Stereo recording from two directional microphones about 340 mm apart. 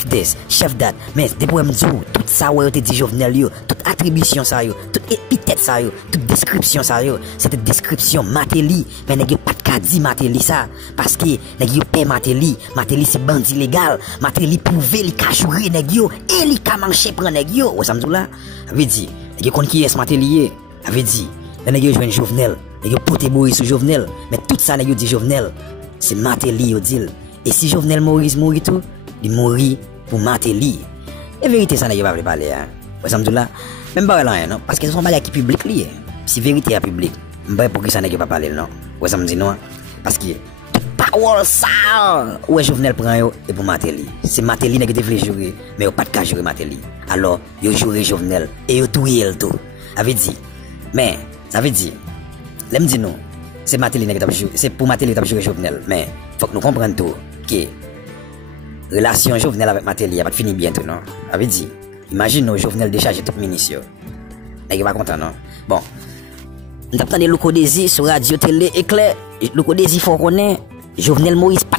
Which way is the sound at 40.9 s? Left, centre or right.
Left.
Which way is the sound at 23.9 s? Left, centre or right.
Left.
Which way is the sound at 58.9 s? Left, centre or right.
Left.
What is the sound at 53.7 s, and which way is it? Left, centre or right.
Speech, left.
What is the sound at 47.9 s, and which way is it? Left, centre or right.
Speech, left.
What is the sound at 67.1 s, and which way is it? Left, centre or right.
Speech, left.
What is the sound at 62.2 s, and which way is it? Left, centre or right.
Speech, left.